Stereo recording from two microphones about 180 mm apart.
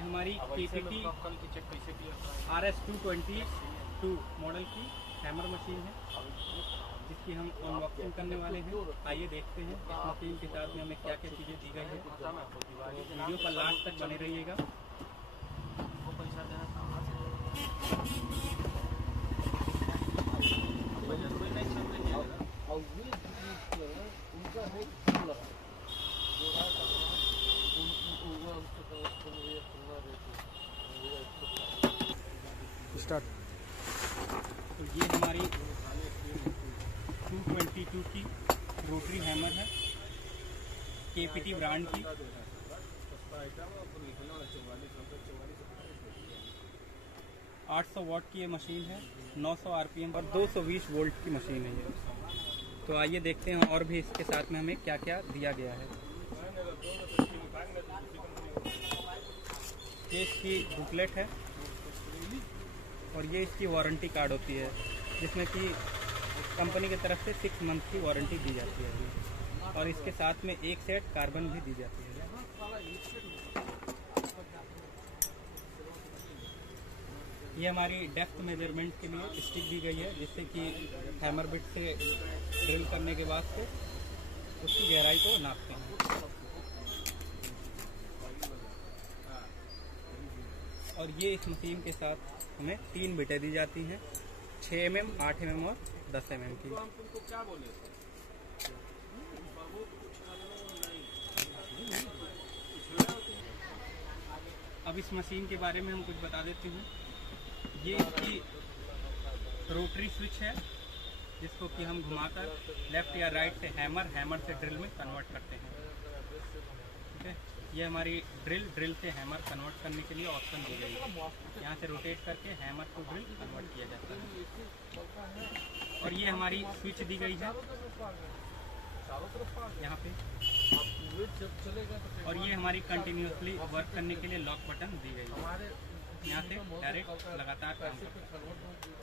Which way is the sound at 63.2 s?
55° right (ahead or behind).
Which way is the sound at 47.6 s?
40° right (ahead or behind).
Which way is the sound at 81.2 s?
35° right (ahead or behind).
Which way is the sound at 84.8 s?
35° right (ahead or behind).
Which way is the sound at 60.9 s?
50° right (ahead or behind).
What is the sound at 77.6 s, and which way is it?
A man's voice, 45° right (ahead or behind).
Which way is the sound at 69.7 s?
45° right (ahead or behind).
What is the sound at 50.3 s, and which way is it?
Speech, 50° right (ahead or behind).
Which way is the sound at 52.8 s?
65° right (ahead or behind).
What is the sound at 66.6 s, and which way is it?
Speech, 45° right (ahead or behind).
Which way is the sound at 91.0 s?
40° right (ahead or behind).